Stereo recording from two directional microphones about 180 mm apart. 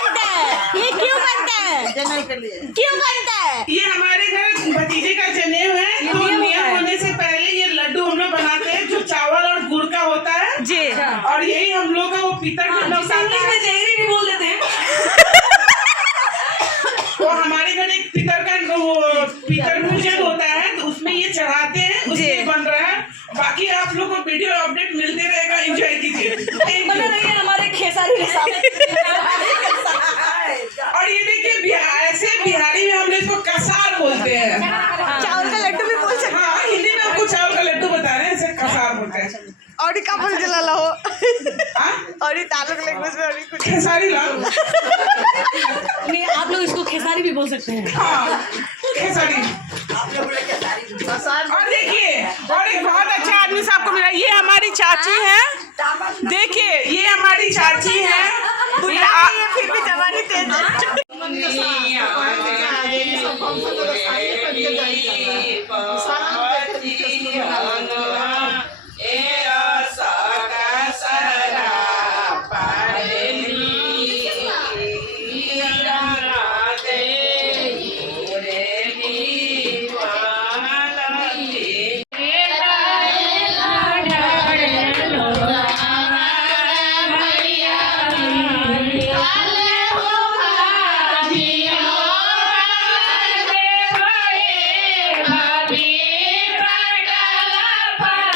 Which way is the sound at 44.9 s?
5° left (ahead or behind).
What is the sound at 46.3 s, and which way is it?
Speech, 30° right (ahead or behind).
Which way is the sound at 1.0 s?
35° right (ahead or behind).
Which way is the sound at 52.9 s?
50° right (ahead or behind).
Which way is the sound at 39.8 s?
5° left (ahead or behind).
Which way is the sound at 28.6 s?
10° right (ahead or behind).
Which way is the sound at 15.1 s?
10° right (ahead or behind).